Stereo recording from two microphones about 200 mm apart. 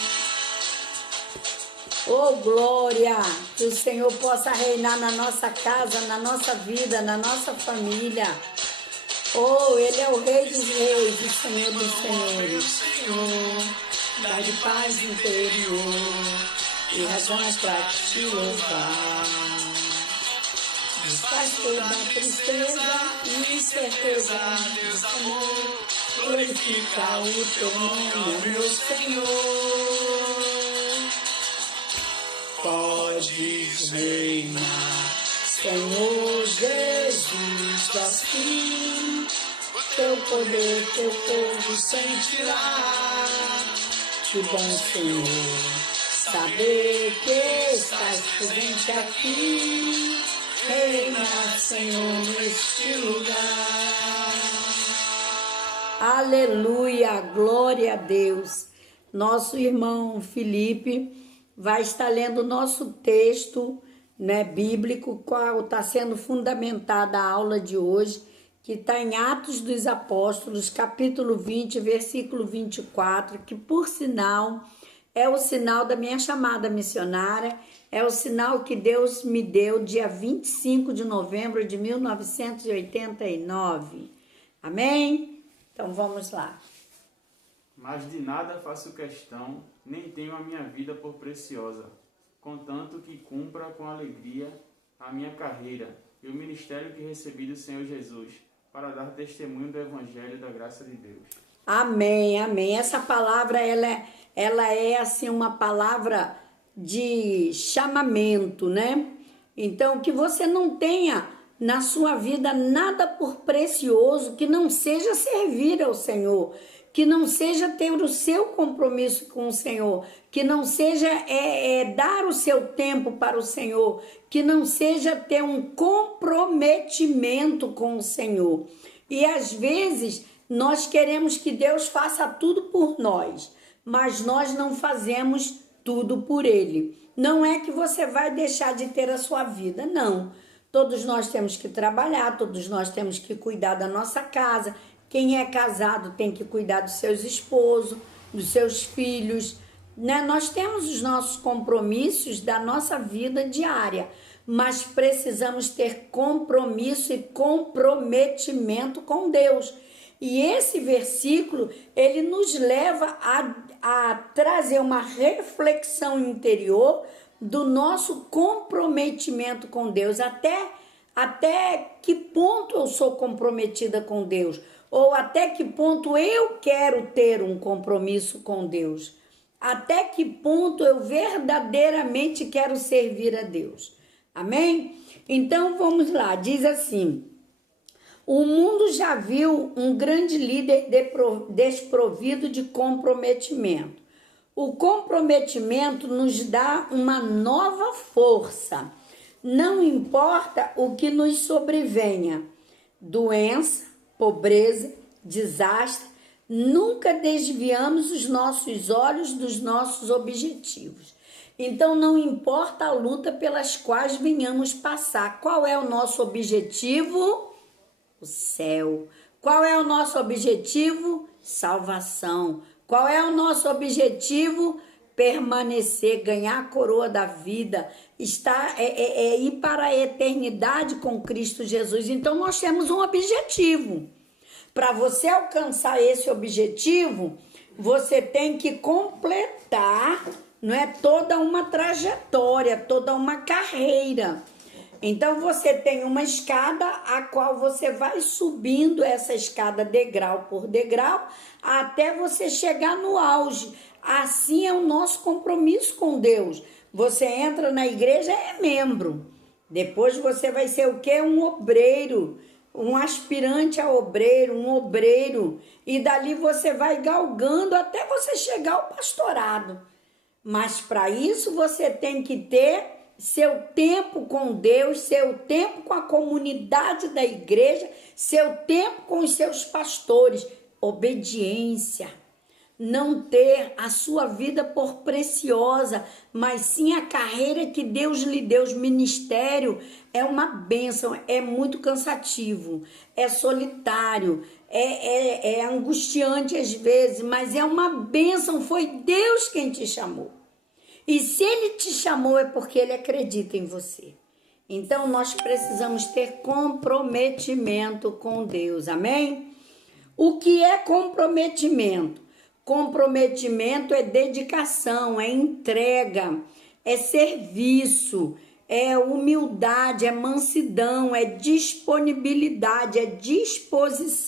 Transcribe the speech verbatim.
Oh, glória! Que o Senhor possa reinar na nossa casa, na nossa vida, na nossa família. Oh, Ele é o Rei dos Reis, o Senhor dos Senhores. Oh, dá de paz interior e razão pra te louvar. Desfaz toda a tristeza e incerteza desse amor. Glorifica o teu nome, meu Senhor. Podes reinar, Senhor Jesus, assim teu poder, teu povo sentirá. Que bom, Senhor, saber que estás presente aqui. Reina, Senhor, neste lugar. Aleluia, glória a Deus. Nosso irmão Felipe vai estar lendo o nosso texto, né, bíblico, qual está sendo fundamentada a aula de hoje, que está em Atos dos Apóstolos, capítulo vinte, versículo vinte e quatro, que por sinal é o sinal da minha chamada missionária, é o sinal que Deus me deu dia vinte e cinco de novembro de mil novecentos e oitenta e nove. Amém? Então vamos lá. Mas de nada faço questão, nem tenho a minha vida por preciosa, contanto que cumpra com alegria a minha carreira e o ministério que recebi do Senhor Jesus, para dar testemunho do Evangelho da graça de Deus. Amém, amém. Essa palavra, ela é, ela é assim uma palavra de chamamento, né? Então, que você não tenha na sua vida nada por precioso que não seja servir ao Senhor, que não seja ter o seu compromisso com o Senhor, que não seja é, é, dar o seu tempo para o Senhor, que não seja ter um comprometimento com o Senhor. E às vezes nós queremos que Deus faça tudo por nós, mas nós não fazemos tudo por Ele. Não é que você vai deixar de ter a sua vida, não. Todos nós temos que trabalhar, todos nós temos que cuidar da nossa casa. Quem é casado tem que cuidar dos seus esposos, dos seus filhos, né? Nós temos os nossos compromissos da nossa vida diária, mas precisamos ter compromisso e comprometimento com Deus. E esse versículo, ele nos leva a, a trazer uma reflexão interior do nosso comprometimento com Deus. Até, até que ponto eu sou comprometida com Deus? Ou até que ponto eu quero ter um compromisso com Deus? Até que ponto eu verdadeiramente quero servir a Deus? Amém? Então vamos lá, diz assim: o mundo já viu um grande líder desprovido de comprometimento. O comprometimento nos dá uma nova força. Não importa o que nos sobrevenha, doença, pobreza, desastre, nunca desviamos os nossos olhos dos nossos objetivos. Então não importa a luta pelas quais venhamos passar. Qual é o nosso objetivo? O céu. Qual é o nosso objetivo? Salvação. Qual é o nosso objetivo? Permanecer, ganhar a coroa da vida, estar, é, é, é ir para a eternidade com Cristo Jesus. Então nós temos um objetivo. Para você alcançar esse objetivo, você tem que completar, não é, toda uma trajetória, toda uma carreira. Então você tem uma escada a qual você vai subindo essa escada degrau por degrau até você chegar no auge. Assim é o nosso compromisso com Deus. Você entra na igreja, é membro. Depois você vai ser o quê? Um obreiro, um aspirante a obreiro, um obreiro. E dali você vai galgando até você chegar ao pastorado. Mas para isso você tem que ter seu tempo com Deus, seu tempo com a comunidade da igreja, seu tempo com os seus pastores. Obediência. Não ter a sua vida por preciosa, mas sim a carreira que Deus lhe deu. O ministério é uma bênção, é muito cansativo, é solitário, é, é, é angustiante às vezes, mas é uma bênção, foi Deus quem te chamou. E se Ele te chamou é porque Ele acredita em você. Então nós precisamos ter comprometimento com Deus, amém? O que é comprometimento? Comprometimento é dedicação, é entrega, é serviço, é humildade, é mansidão, é disponibilidade, é disposição.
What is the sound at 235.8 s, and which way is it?
Speech, 45° right (ahead or behind).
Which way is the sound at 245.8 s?
35° left (ahead or behind).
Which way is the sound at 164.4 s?
45° right (ahead or behind).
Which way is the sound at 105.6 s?
Centre (ahead or behind).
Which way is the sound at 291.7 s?
30° left (ahead or behind).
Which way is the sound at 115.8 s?
Centre (ahead or behind).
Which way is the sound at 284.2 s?
Centre (ahead or behind).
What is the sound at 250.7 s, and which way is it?
A woman's voice, centre (ahead or behind).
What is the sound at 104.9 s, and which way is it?
A woman's voice, 30° left (ahead or behind).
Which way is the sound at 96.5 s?
15° left (ahead or behind).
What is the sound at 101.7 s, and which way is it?
A woman's voice, centre (ahead or behind).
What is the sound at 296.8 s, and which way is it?
Speech, centre (ahead or behind).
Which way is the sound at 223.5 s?
Centre (ahead or behind).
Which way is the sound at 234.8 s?
30° left (ahead or behind).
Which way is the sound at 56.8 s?
Centre (ahead or behind).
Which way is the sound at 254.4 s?
Centre (ahead or behind).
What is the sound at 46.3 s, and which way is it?
Music, 25° right (ahead or behind).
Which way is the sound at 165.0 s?
Centre (ahead or behind).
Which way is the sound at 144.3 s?
Centre (ahead or behind).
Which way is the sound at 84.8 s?
Centre (ahead or behind).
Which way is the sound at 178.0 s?
Centre (ahead or behind).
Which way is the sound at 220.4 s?
Centre (ahead or behind).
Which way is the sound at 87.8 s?
15° left (ahead or behind).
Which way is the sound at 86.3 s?
45° right (ahead or behind).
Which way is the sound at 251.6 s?
35° left (ahead or behind).